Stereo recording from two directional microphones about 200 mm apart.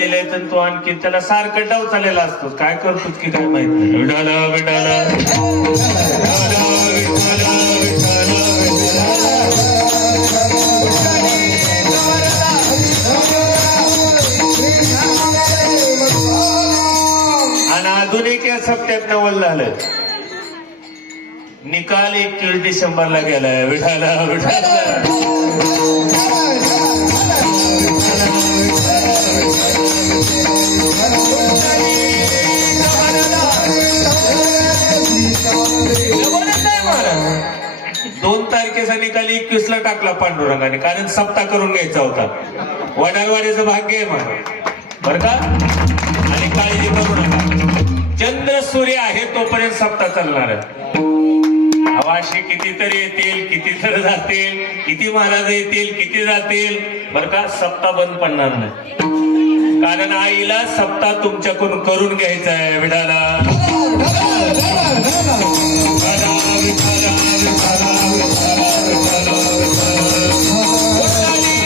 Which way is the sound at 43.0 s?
45° left (ahead or behind).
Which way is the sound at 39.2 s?
45° left (ahead or behind).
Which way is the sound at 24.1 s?
40° left (ahead or behind).